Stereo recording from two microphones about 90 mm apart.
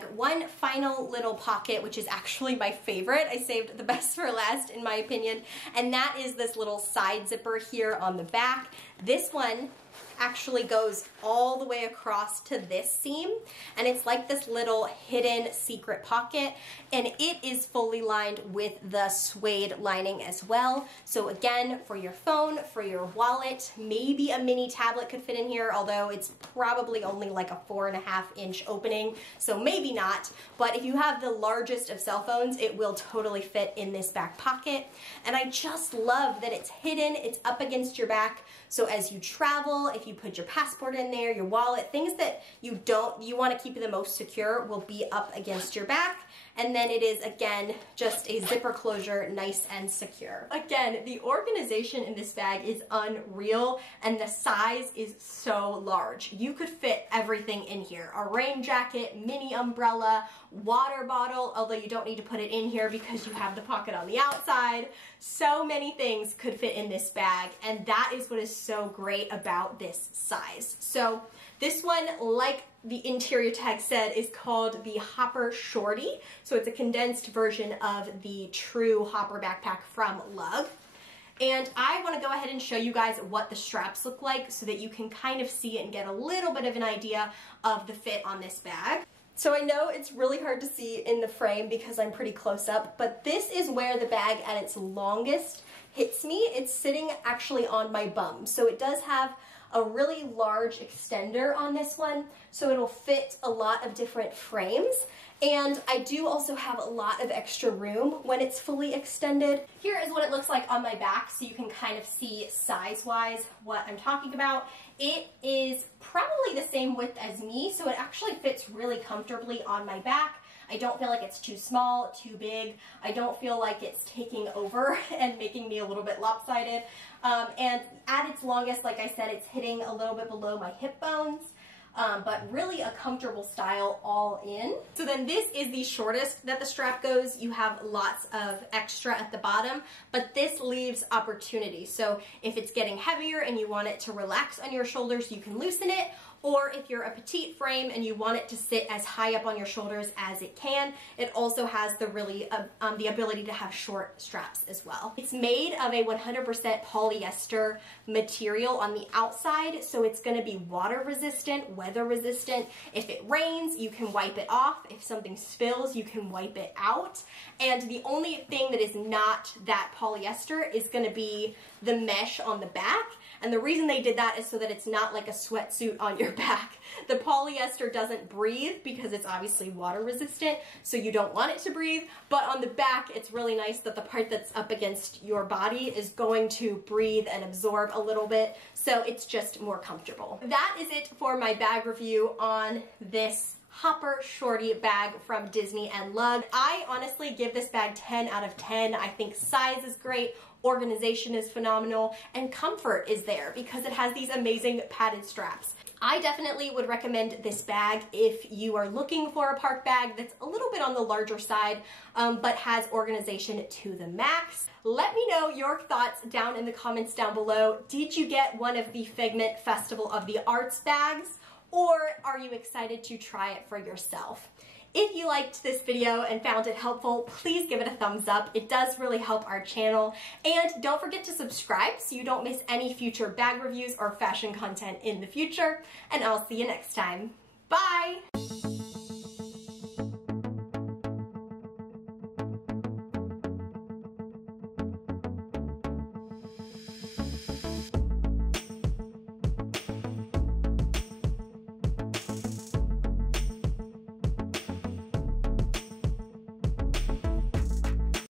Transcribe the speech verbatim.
One final little pocket, which is actually my favorite. I saved the best for last in my opinion, and that is this little side zipper here on the back. This one actually goes all the way across to this seam, and it's like this little hidden secret pocket, and it is fully lined with the suede lining as well. So again, for your phone, for your wallet, maybe a mini tablet could fit in here, although it's probably only like a four and a half inch opening, so maybe not. But if you have the largest of cell phones, it will totally fit in this back pocket. And I just love that it's hidden, it's up against your back, so as you travel, if you put your passport in there, your wallet, things that you don't, you want to keep the most secure will be up against your back. And then it is, again, just a zipper closure, nice and secure. Again, the organization in this bag is unreal, and the size is so large. You could fit everything in here. A rain jacket, mini umbrella, water bottle, although you don't need to put it in here because you have the pocket on the outside. So many things could fit in this bag, and that is what is so great about this size. So this one, like the interior tag said, is called the Hopper Shorty. So it's a condensed version of the true Hopper backpack from Lug. And I want to go ahead and show you guys what the straps look like so that you can kind of see it and get a little bit of an idea of the fit on this bag. So I know it's really hard to see in the frame because I'm pretty close up, but this is where the bag at its longest hits me. It's sitting actually on my bum. So it does have a really large extender on this one, so it'll fit a lot of different frames. And I do also have a lot of extra room when it's fully extended. Here is what it looks like on my back, so you can kind of see size-wise what I'm talking about. It is probably the same width as me, so it actually fits really comfortably on my back. I don't feel like it's too small, too big. I don't feel like it's taking over and making me a little bit lopsided. Um, and at its longest, like I said, it's hitting a little bit below my hip bones. Um, but really a comfortable style all in. So then this is the shortest that the strap goes. You have lots of extra at the bottom, but this leaves opportunity. So if it's getting heavier and you want it to relax on your shoulders, you can loosen it. Or if you're a petite frame and you want it to sit as high up on your shoulders as it can, it also has the really uh, um, the ability to have short straps as well. It's made of a one hundred percent polyester material on the outside, so it's going to be water resistant, weather resistant. If it rains, you can wipe it off. If something spills, you can wipe it out. And the only thing that is not that polyester is going to be the mesh on the back. And the reason they did that is so that it's not like a sweatsuit on your back. The polyester doesn't breathe because it's obviously water resistant, so you don't want it to breathe. But on the back, it's really nice that the part that's up against your body is going to breathe and absorb a little bit, so it's just more comfortable. That is it for my bag review on this Hopper Shorty bag from Disney and Lug. I honestly give this bag ten out of ten. I think size is great, organization is phenomenal, and comfort is there because it has these amazing padded straps. I definitely would recommend this bag if you are looking for a park bag that's a little bit on the larger side, um, but has organization to the max. Let me know your thoughts down in the comments down below. Did you get one of the Figment Festival of the Arts bags? Or are you excited to try it for yourself? If you liked this video and found it helpful, please give it a thumbs up. It does really help our channel. And don't forget to subscribe so you don't miss any future bag reviews or fashion content in the future. And I'll see you next time. Bye!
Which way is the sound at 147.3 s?
10° left (ahead or behind).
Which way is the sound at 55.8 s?
10° left (ahead or behind).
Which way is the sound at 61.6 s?
10° left (ahead or behind).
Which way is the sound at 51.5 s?
15° left (ahead or behind).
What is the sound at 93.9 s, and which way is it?
A woman's voice, 10° left (ahead or behind).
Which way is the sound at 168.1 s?
15° right (ahead or behind).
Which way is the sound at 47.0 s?
5° left (ahead or behind).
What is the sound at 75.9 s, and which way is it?
A woman's voice, 20° left (ahead or behind).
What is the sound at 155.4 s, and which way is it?
A woman's voice, 15° right (ahead or behind).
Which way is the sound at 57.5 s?
15° left (ahead or behind).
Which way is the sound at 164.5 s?
15° right (ahead or behind).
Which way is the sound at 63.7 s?
5° left (ahead or behind).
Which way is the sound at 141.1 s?
10° left (ahead or behind).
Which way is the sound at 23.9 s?
Centre (ahead or behind).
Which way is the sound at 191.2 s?
Centre (ahead or behind).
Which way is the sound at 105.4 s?
10° left (ahead or behind).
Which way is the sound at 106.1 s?
15° left (ahead or behind).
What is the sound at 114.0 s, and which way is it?
A woman's voice, 15° left (ahead or behind).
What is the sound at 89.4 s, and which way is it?
A woman's voice, 10° left (ahead or behind).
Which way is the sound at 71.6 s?
10° left (ahead or behind).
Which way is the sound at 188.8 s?
15° right (ahead or behind).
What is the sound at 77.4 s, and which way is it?
A woman's voice, 5° right (ahead or behind).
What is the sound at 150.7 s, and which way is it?
A woman's voice, 15° left (ahead or behind).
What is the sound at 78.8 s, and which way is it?
A woman's voice, 5° left (ahead or behind).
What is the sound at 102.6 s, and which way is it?
A woman's voice, 15° left (ahead or behind).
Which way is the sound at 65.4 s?
5° left (ahead or behind).